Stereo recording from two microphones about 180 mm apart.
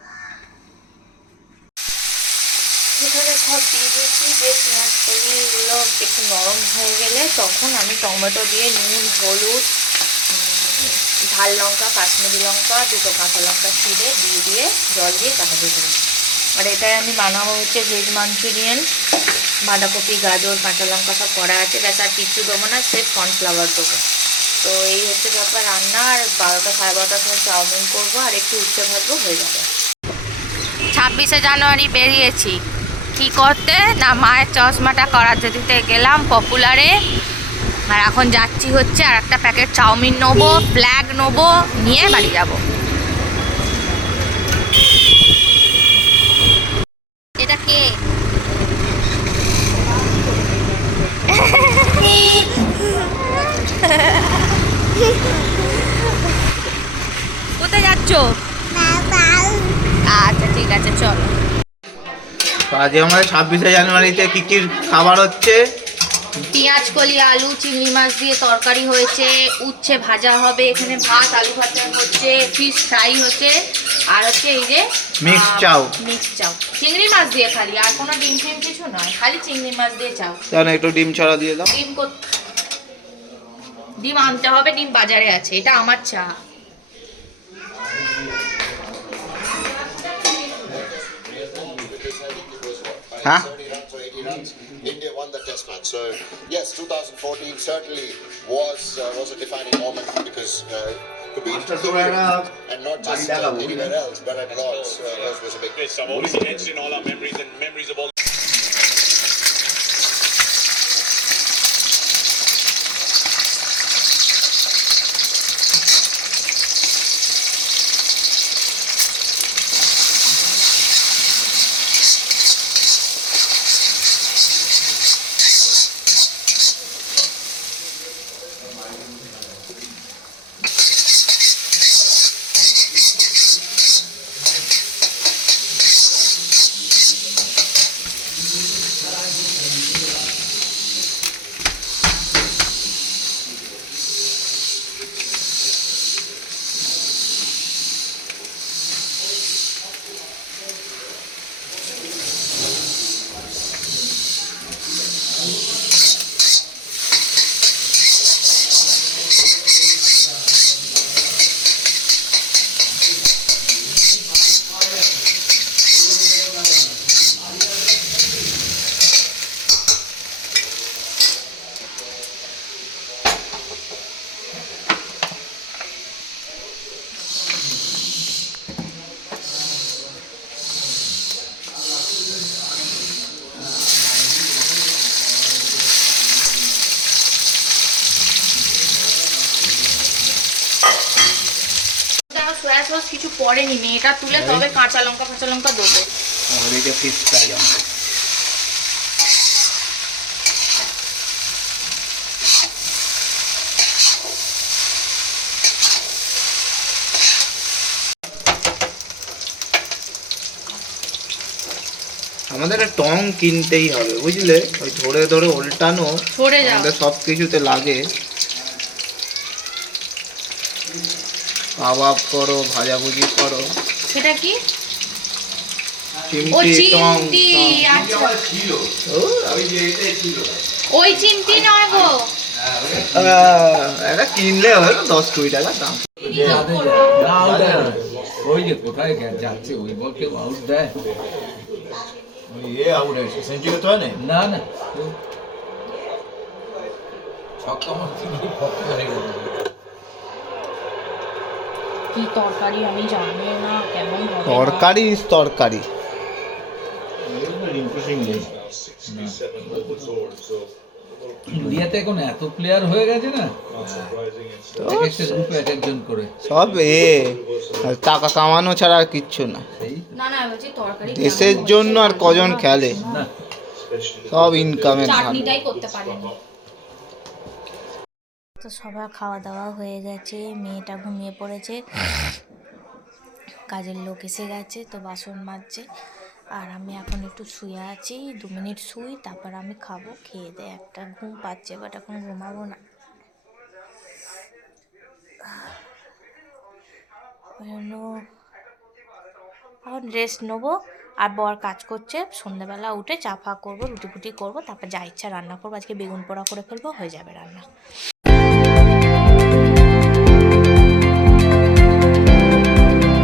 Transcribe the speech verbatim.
এখানে সব দিয়ে দিয়েছি, যে পেঁয়াজ কলিগুলো একটু নরম হয়ে গেলে তখন আমি টমেটো দিয়ে নুন, হলুদ, ঝাল লঙ্কা, কাশ্মীরি লঙ্কা, দুটো কাঁচা লঙ্কা ছিঁড়ে দিয়ে দিয়ে জল দিয়ে কাটা দিয়ে দেবো। আর এটাই আমি বানাবো হচ্ছে ভেজ মাঞ্চুরিয়ান। বাঁধাকপি, গাজর, কাঁচা লঙ্কা সব করা আছে, ব্যাস আর কিচ্ছু দেবো না, সেফ কর্নফ্লাওয়ার দেবো। তো এই হচ্ছে ব্যাপার রান্না। আর বারোটা সাড়ে বারোটার সময় চাউমিন করবো আর একটু উচ্ছে ভাজবো, হয়ে যাবে। ছাব্বিশে জানুয়ারি বেরিয়েছি কি করতে না, মায়ের চশমাটা করাতে দিতে গেলাম পপুলারে। আর এখন যাচ্ছি হচ্ছে আর একটা প্যাকেট চাউমিন নেবো, ফ্ল্যাগ নেবো, নিয়ে বাড়ি যাব। এটা কে? কোথায় যাচ্ছ? আচ্ছা ঠিক আছে চলো। আজ আমাদের ছাব্বিশে জানুয়ারিতে কি কি খাবার হচ্ছে? পেঁয়াজ কলি, আলু, চিংড়ি মাছ দিয়ে তরকারি হয়েছে, উচ্ছে ভাজা হবে, এখানে ভাত, আলু ভাজা হচ্ছে, ফিশ ফ্রাই হচ্ছে, আর হচ্ছে এই যে মিক্স চাউ। মিক্স চাউ চিংড়ি মাছ দিয়ে খালি, আর কোনো ডিম ফিম কিছু নয়, খালি চিংড়ি মাছ দিয়ে চাউ। তাহলে একটু ডিম ছড়া দিয়ে দাও। ডিম ডিম আনতে হবে, ডিম বাজারে আছে। এটা আমার চা। হ্যাঁ India won the test match. So yes, twenty fourteen certainly was uh, was a defining moment because uh, to beat India and not just uh, anywhere else but at Lord's uh, was, was a big place. I'm always etched in all our memories and memories of all. Soya sauce কিছু পরে নিনি, এটা তুলে তবে কাঁচা লঙ্কা কাঁচা লঙ্কা দেবো। আর এটা fish fry আছে। আমাদের টং কিনতেই হবে বুঝলে, ওই ধরে ধরে উল্টানো আমাদের সব কিছুতে লাগে। কাবাব করো, ভাজাভুজি করো। সেটা কি? চিমটি টং আচ্ছা ছিল ও ওই যে এটা ছিল ওই চিমটি নয় গো, এটা কিনলে হলো দশ কুড়ি টাকা দাম। ওই যে কোথায় যাচ্ছে ওই বলকে আউট দেয়, ये आउट है सेंचुरी तो है नहीं ना ना छक्का मारती नहीं फक्का करेगा কি তরকারি আমি জানি না কেমন হবে। তরকারি তরকারি ইন্টারেস্টিং নেই। ইন্ডিয়াতে কোন এত প্লেয়ার হয়ে গেছে না, একটা গ্রুপে এক একজন করে সব এ টাকা কামানো ছাড়া আর কিচ্ছু না। না না বলছি তরকারি দেশের জন্য আর কজন খেলে না, সব ইনকামের চাটনিটাই করতে পারেনি। তো সবার খাওয়া দাওয়া হয়ে গেছে, মেয়েটা ঘুমিয়ে পড়েছে, কাজের লোক এসে গেছে তো বাসন মাজছে, আর আমি এখন একটু শুয়ে আছি, দু মিনিট শুই তারপর আমি খাবো, খেয়ে দেয় একটা ঘুম পাচ্ছে, বাট এখন ঘুমাবো না। এখন রেস্ট নেবো, আর বর কাজ করছে, সন্ধ্যাবেলা উঠে চা ফা করবো, রুটি ফুটি করবো, তারপর যা ইচ্ছা রান্না করবো, আজকে বেগুন পোড়া করে ফেলবো, হয়ে যাবে রান্না।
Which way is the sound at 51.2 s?
15° right (ahead or behind).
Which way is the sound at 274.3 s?
5° left (ahead or behind).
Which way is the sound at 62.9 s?
Centre (ahead or behind).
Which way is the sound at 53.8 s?
20° right (ahead or behind).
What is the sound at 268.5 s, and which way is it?
Speech, 5° left (ahead or behind).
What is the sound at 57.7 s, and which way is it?
Vehicle, 10° right (ahead or behind).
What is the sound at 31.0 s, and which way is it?
Speech, 5° right (ahead or behind).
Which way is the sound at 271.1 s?
Centre (ahead or behind).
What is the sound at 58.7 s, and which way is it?
Child singing, 15° left (ahead or behind).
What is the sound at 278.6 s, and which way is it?
Speech, 5° left (ahead or behind).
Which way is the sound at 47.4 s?
20° right (ahead or behind).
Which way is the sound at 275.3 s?
35° right (ahead or behind).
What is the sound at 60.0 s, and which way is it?
Vehicle, centre (ahead or behind).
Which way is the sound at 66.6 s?
50° right (ahead or behind).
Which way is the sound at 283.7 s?
Centre (ahead or behind).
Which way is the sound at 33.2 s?
5° left (ahead or behind).